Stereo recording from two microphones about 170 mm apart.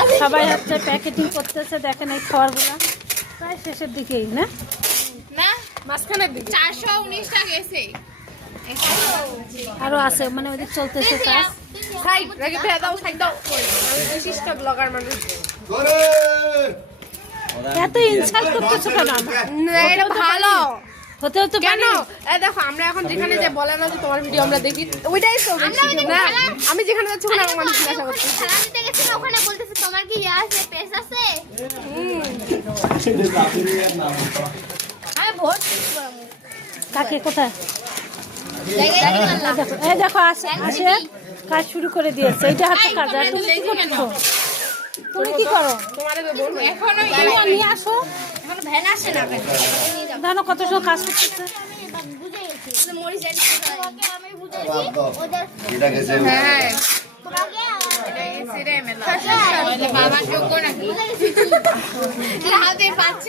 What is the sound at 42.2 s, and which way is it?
Speech, 10° right (ahead or behind).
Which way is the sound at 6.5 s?
55° right (ahead or behind).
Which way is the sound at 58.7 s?
15° right (ahead or behind).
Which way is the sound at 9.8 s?
10° left (ahead or behind).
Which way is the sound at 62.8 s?
50° right (ahead or behind).